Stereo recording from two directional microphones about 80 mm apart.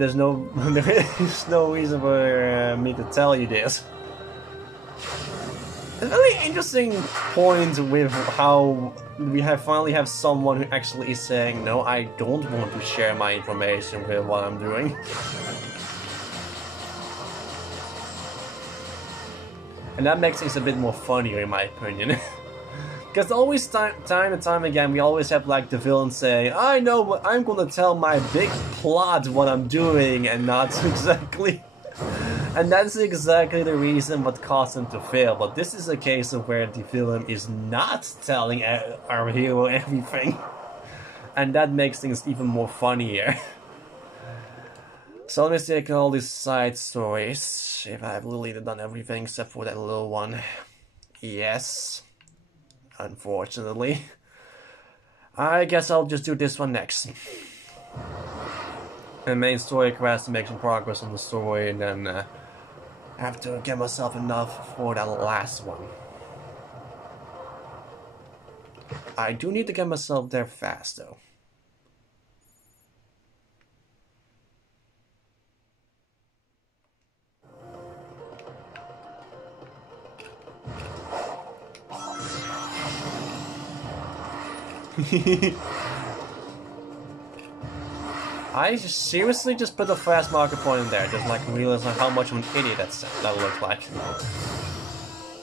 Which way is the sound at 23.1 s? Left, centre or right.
Right.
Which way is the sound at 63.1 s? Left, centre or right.
Right.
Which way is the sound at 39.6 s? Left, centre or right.
Right.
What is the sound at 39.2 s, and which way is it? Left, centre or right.
Speech, right.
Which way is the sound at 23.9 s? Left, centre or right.
Right.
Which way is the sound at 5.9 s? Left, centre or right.
Right.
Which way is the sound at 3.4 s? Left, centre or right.
Right.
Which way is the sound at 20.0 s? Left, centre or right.
Right.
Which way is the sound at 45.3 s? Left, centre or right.
Right.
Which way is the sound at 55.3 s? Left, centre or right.
Right.